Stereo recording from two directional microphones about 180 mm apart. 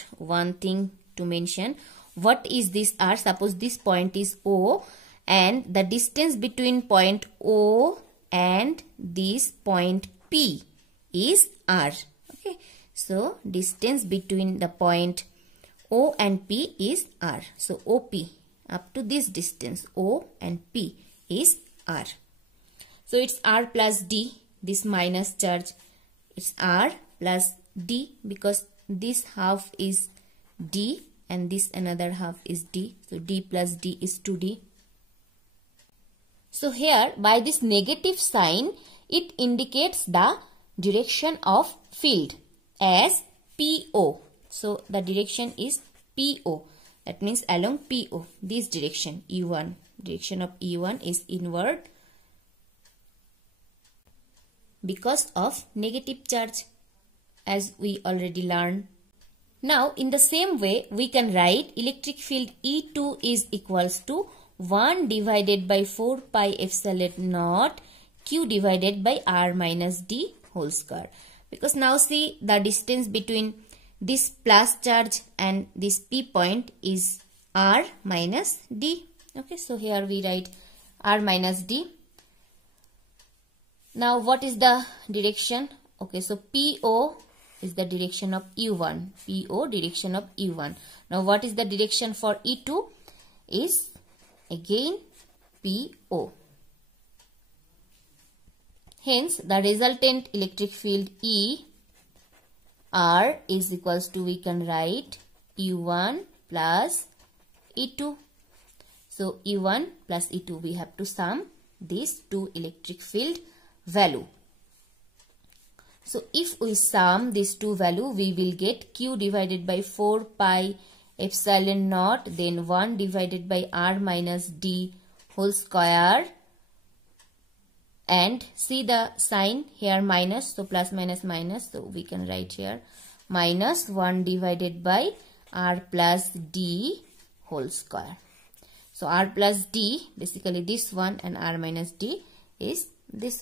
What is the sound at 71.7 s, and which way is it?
A woman's voice, 40° right (ahead or behind).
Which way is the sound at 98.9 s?
25° right (ahead or behind).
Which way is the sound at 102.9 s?
20° right (ahead or behind).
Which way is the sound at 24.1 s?
35° right (ahead or behind).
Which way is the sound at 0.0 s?
40° right (ahead or behind).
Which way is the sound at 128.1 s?
25° right (ahead or behind).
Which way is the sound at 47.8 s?
35° right (ahead or behind).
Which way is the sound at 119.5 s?
25° right (ahead or behind).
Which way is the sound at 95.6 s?
20° right (ahead or behind).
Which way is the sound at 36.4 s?
30° right (ahead or behind).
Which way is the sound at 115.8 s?
25° right (ahead or behind).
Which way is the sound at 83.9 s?
25° right (ahead or behind).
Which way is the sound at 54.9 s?
35° right (ahead or behind).